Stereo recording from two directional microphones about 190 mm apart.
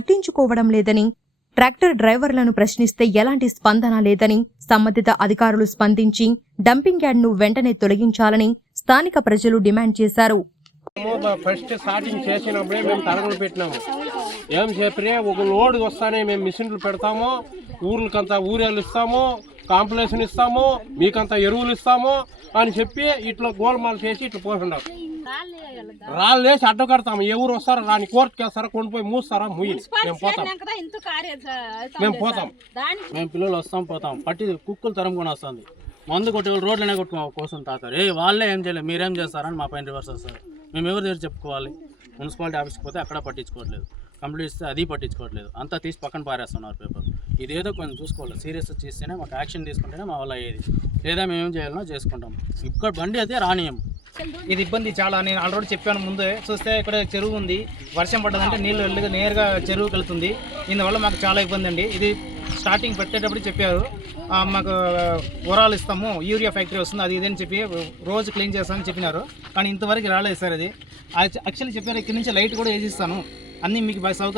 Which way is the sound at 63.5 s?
30° right (ahead or behind).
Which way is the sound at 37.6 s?
10° right (ahead or behind).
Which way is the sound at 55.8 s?
30° right (ahead or behind).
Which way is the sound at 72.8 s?
30° right (ahead or behind).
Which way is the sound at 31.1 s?
5° right (ahead or behind).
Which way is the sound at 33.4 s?
25° right (ahead or behind).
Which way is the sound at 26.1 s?
30° right (ahead or behind).